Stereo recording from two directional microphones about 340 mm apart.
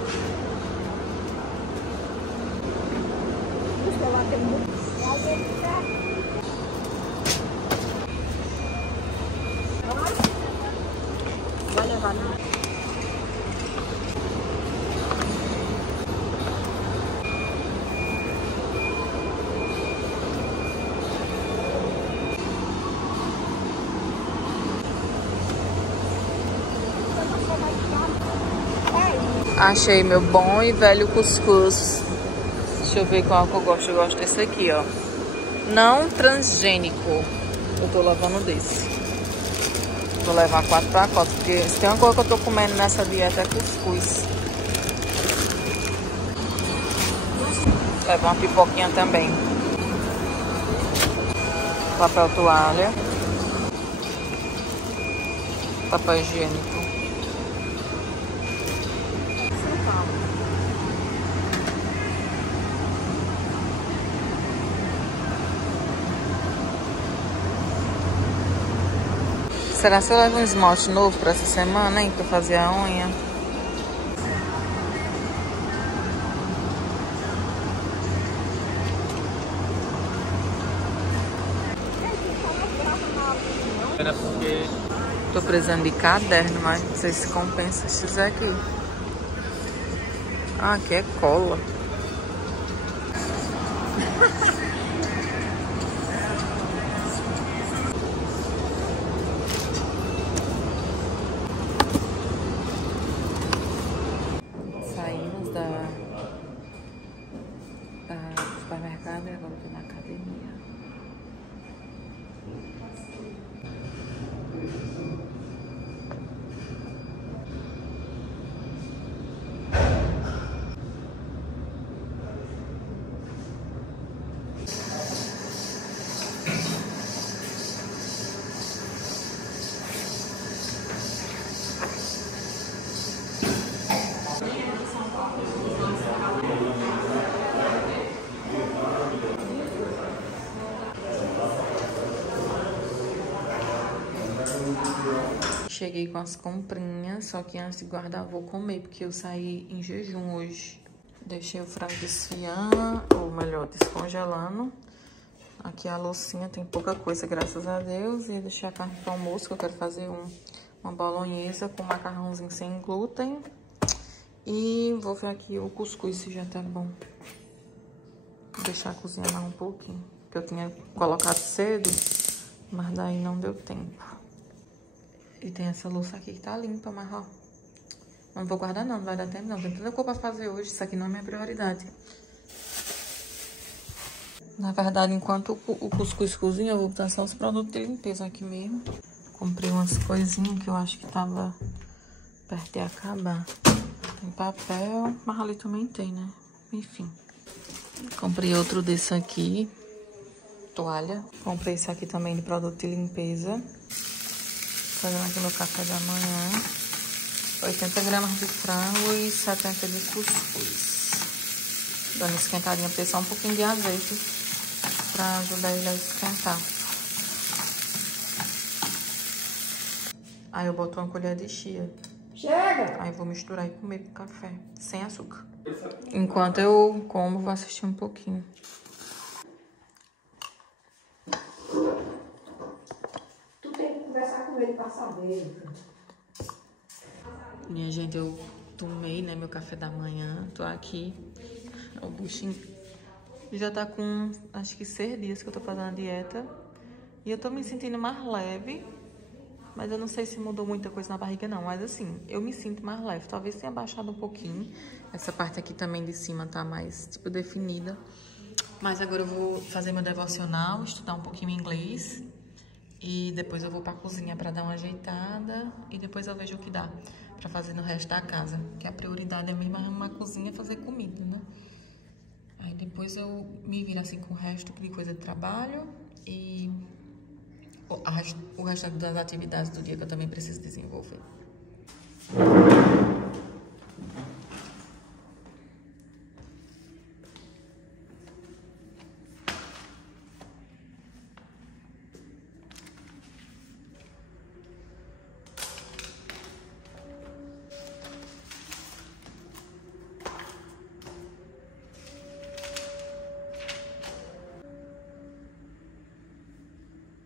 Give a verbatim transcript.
Terus lewatin bu. Lagi kita. Banyak kan? Achei meu bom e velho cuscuz. Deixa eu ver qual que eu gosto. Eu gosto desse aqui, ó. Não transgênico. Eu tô levando desse. Vou levar quatro pacotes, porque se tem uma coisa que eu tô comendo nessa dieta é cuscuz. Vou levar uma pipoquinha também. Papel toalha. Papel higiênico. Será que eu levo um esmalte novo pra essa semana, hein? Pra fazer a unha. Era porque... Tô precisando de caderno, mas não sei se compensa se fizer aqui. Ah, aqui é cola. Supermercado e agora eu tô na academia. Cheguei com as comprinhas, só que antes de guardar vou comer, porque eu saí em jejum hoje. Deixei o frango desfiando, ou melhor, descongelando. Aqui a loucinha tem pouca coisa, graças a Deus. E deixei a carne para o almoço, que eu quero fazer um, uma bolonhesa com macarrãozinho sem glúten. E vou ver aqui o cuscuz se já tá bom. Vou deixar cozinhar mais um pouquinho, que eu tinha colocado cedo, mas daí não deu tempo. E tem essa louça aqui que tá limpa, mas ó, não vou guardar não, não vai dar tempo não. Tem tanta coisa pra fazer hoje, isso aqui não é minha prioridade. Na verdade, enquanto o cuscuz cozinha, eu vou botar só os produtos de limpeza aqui mesmo. Comprei umas coisinhas que eu acho que tava perto de acabar. Tem papel, mas ali também tem, né? Enfim. Comprei outro desse aqui, toalha. Comprei esse aqui também de produto de limpeza. Fazendo aqui meu café da manhã. oitenta gramas de frango e setenta de cuscuz. Dando esquentadinha, porque só um pouquinho de azeite pra ajudar ele a esquentar. Aí eu boto uma colher de chia. Chega! Aí vou misturar e comer com café, sem açúcar. Enquanto eu como, vou assistir um pouquinho. Tu tem que conversar com ele pra saber. Minha gente, eu tomei, né, meu café da manhã. Tô aqui. O buchinho já tá com, acho que seis dias que eu tô fazendo a dieta. E eu tô me sentindo mais leve. Mas eu não sei se mudou muita coisa na barriga, não. Mas assim, eu me sinto mais leve. Talvez tenha baixado um pouquinho. Essa parte aqui também de cima tá mais, tipo, definida. Mas agora eu vou fazer meu devocional, estudar um pouquinho inglês. E depois eu vou pra cozinha pra dar uma ajeitada. E depois eu vejo o que dá pra fazer no resto da casa. Que a prioridade é mesmo arrumar a cozinha e fazer comida, né? Aí depois eu me viro assim com o resto de coisa de trabalho. E o resto das atividades do dia que eu também preciso desenvolver.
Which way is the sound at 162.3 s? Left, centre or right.
Centre.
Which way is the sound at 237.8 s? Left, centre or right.
Centre.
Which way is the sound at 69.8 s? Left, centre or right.
Centre.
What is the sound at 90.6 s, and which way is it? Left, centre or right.
Speech, centre.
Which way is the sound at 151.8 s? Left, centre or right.
Centre.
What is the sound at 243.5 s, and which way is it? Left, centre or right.
A woman's voice, centre.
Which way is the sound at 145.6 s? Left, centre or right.
Centre.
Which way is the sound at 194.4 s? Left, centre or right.
Centre.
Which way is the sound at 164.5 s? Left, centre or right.
Centre.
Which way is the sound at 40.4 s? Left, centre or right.
Centre.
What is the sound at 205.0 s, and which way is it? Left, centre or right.
Speech, centre.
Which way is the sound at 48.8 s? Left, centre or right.
Centre.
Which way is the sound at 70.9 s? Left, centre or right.
Centre.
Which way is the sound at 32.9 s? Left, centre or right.
Centre.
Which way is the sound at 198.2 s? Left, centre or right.
Centre.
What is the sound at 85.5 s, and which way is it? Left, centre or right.
Speech, centre.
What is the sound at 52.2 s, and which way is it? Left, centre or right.
Speech, centre.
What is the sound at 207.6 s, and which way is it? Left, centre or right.
Speech, centre.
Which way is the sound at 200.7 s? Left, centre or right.
Centre.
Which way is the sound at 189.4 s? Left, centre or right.
Centre.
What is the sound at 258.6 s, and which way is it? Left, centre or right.
Speech, centre.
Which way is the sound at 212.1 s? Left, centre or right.
Centre.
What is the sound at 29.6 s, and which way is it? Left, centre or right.
Speech, centre.